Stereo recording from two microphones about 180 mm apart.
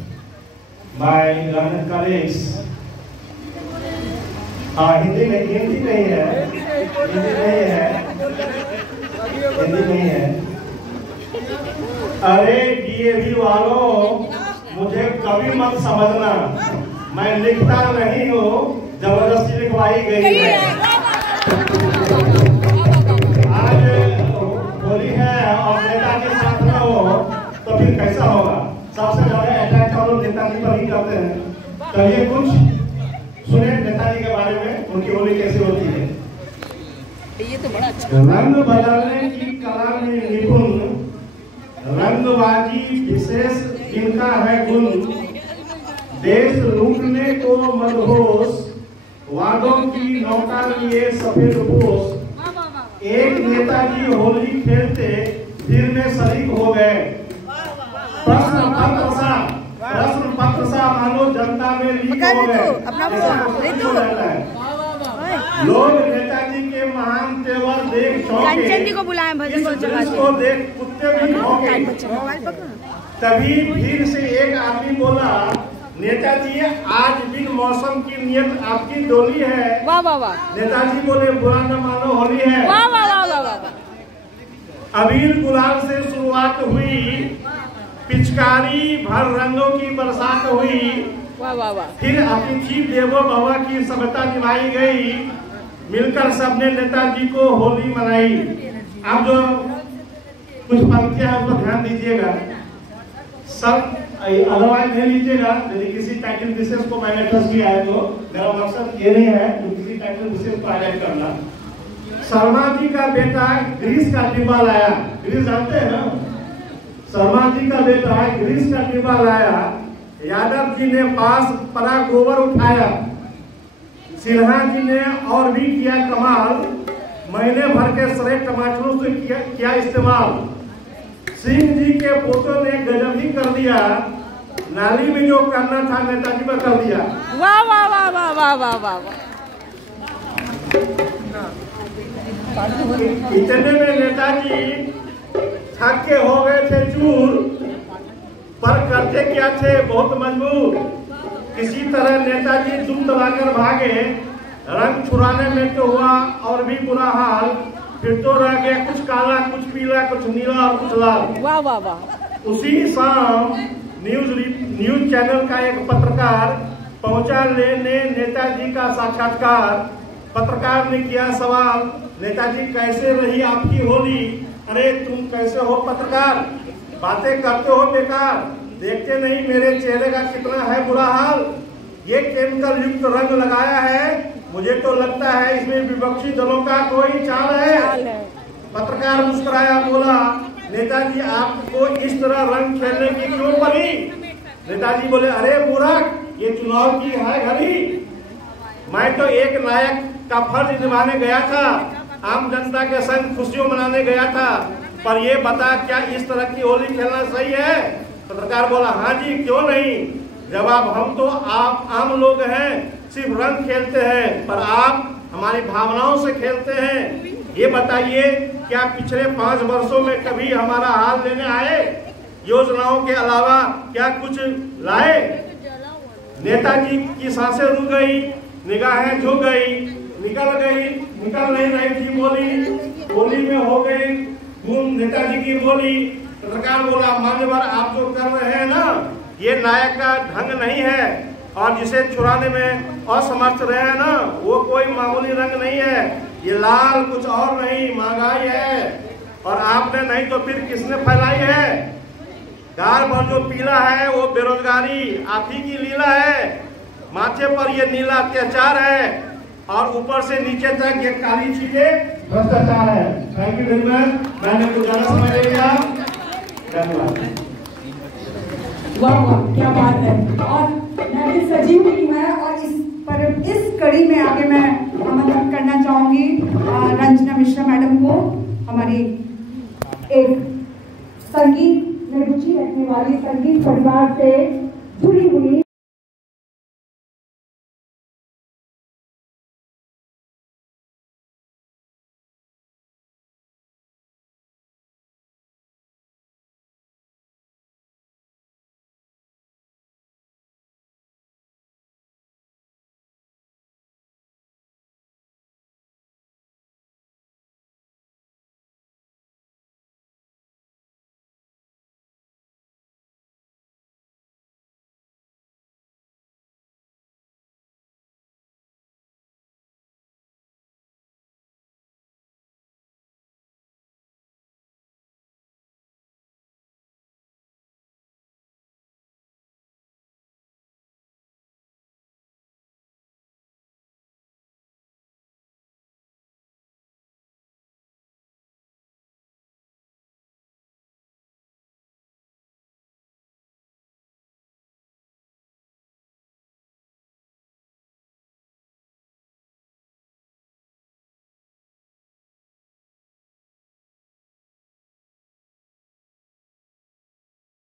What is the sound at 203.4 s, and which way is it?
A man's voice, centre (ahead or behind).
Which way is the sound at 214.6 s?
Centre (ahead or behind).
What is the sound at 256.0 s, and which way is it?
A man's voice, centre (ahead or behind).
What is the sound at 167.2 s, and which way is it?
A man's voice, 10° left (ahead or behind).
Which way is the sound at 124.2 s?
15° left (ahead or behind).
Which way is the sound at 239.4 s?
Centre (ahead or behind).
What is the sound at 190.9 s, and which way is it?
A man's voice, 15° left (ahead or behind).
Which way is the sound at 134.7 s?
10° left (ahead or behind).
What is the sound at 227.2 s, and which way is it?
A man's voice, centre (ahead or behind).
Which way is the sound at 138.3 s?
5° left (ahead or behind).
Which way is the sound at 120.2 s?
15° left (ahead or behind).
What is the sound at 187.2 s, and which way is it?
A man's voice, 15° left (ahead or behind).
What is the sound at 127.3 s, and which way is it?
A man's voice, 15° left (ahead or behind).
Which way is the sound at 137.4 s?
5° right (ahead or behind).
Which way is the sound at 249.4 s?
15° left (ahead or behind).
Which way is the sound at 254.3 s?
Centre (ahead or behind).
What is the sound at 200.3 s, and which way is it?
A man's voice, 5° left (ahead or behind).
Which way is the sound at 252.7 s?
15° left (ahead or behind).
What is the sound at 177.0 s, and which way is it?
A man's voice, 15° left (ahead or behind).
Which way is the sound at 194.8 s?
15° left (ahead or behind).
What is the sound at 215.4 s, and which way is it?
A man's voice, centre (ahead or behind).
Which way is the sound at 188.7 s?
15° left (ahead or behind).